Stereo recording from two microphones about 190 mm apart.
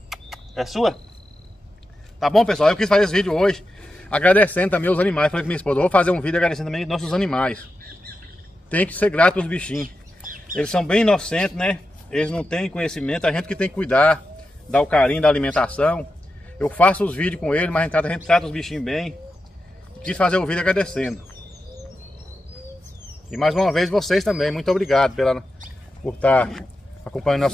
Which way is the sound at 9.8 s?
45° right (ahead or behind).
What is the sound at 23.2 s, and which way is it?
A man's voice, centre (ahead or behind).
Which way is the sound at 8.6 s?
10° left (ahead or behind).